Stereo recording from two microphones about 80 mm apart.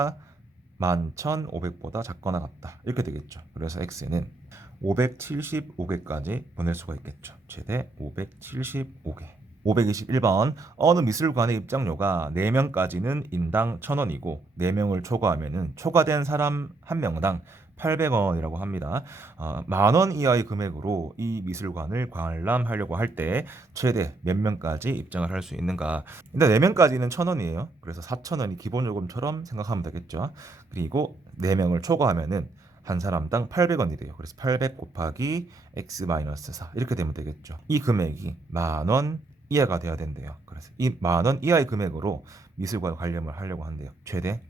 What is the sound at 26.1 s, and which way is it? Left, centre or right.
Speech, right.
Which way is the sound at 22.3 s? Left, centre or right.
Right.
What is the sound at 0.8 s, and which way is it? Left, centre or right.
Speech, right.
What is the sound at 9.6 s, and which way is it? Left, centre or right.
Speech, right.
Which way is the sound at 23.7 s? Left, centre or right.
Right.